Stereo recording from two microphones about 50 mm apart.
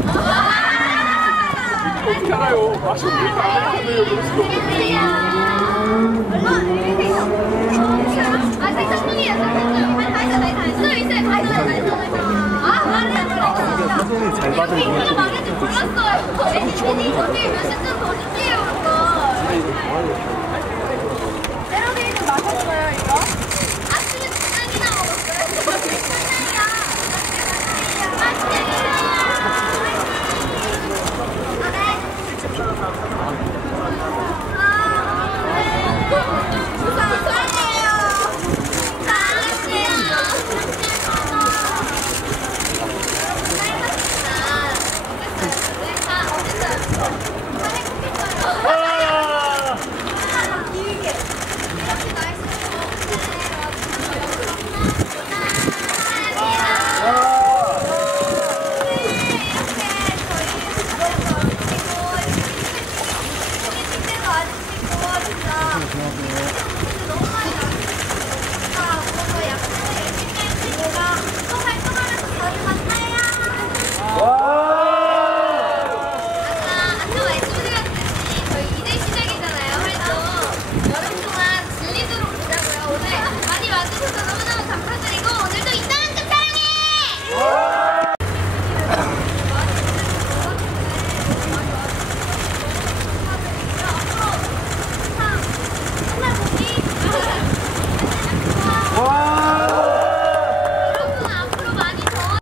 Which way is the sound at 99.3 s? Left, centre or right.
Right.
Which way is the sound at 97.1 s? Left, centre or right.
Centre.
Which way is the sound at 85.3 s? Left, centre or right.
Centre.